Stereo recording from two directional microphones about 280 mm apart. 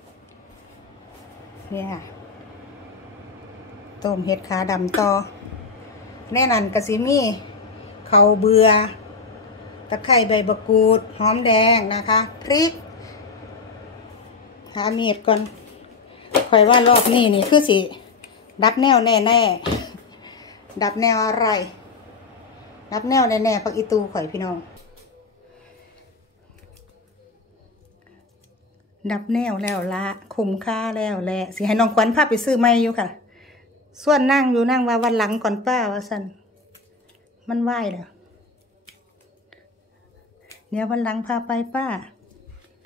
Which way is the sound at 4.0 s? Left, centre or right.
Centre.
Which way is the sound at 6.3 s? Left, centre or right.
Centre.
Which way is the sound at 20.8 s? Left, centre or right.
Centre.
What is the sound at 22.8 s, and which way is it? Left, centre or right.
A woman's voice, centre.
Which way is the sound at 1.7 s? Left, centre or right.
Centre.